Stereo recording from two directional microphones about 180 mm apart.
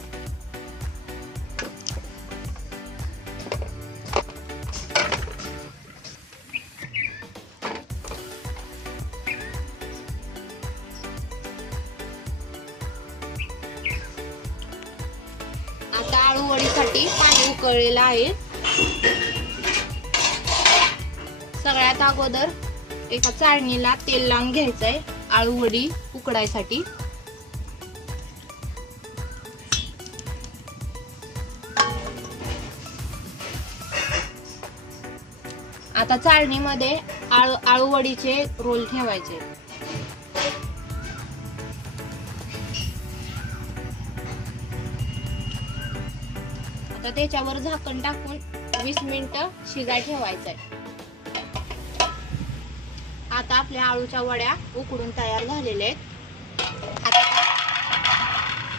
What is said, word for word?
आता आळू वडीसाठी पाणी उकळलेलं आहे. सगळ्यात अगोदर एका चाळणीला तेल लावून घ्यायचंय आळू वडी उकडायसाठी. आता चाळणीमध्ये आळू आळू वडीचे रोल ठेवायचे. आता त्याच्यावर झाकण टाकून वीस मिनिटं शिजाय ठेवायचंय. आता आपल्या आळूच्या वड्या उकडून तयार झालेल्या आहेत. आता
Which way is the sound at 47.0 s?
35° left (ahead or behind).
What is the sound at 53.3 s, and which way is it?
A woman's voice, 35° left (ahead or behind).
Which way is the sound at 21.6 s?
45° left (ahead or behind).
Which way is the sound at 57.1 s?
20° left (ahead or behind).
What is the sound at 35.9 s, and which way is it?
Speech, 50° left (ahead or behind).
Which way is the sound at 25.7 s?
20° left (ahead or behind).